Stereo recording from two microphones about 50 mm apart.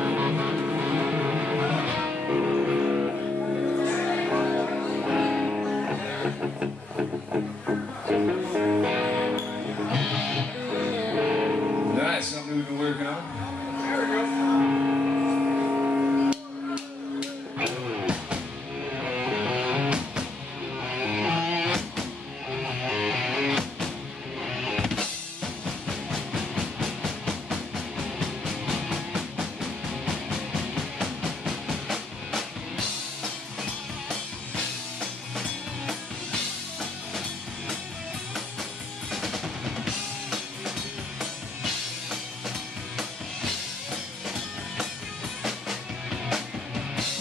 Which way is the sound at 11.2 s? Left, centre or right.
Right.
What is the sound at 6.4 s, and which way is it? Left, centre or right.
Music, centre.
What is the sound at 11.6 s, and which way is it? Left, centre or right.
Music, right.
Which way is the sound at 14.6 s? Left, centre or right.
Right.